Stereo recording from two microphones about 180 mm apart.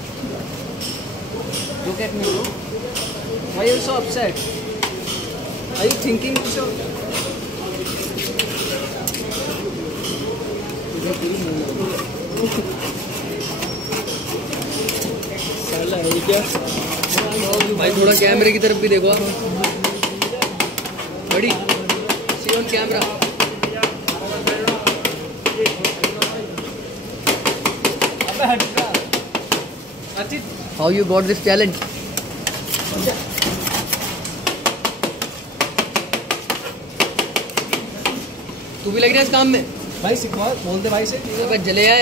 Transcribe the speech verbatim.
Look at me, bro. Why are you so upset? Are you thinking so? साला है क्या? भाई थोड़ा कैमरे की तरफ भी देखो। बड़ी सी on camera. How you got this challenge? तू भी लग रहा है इस काम में? भाई सिखवा, बोलते भाई से। जले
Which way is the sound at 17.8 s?
60° right (ahead or behind).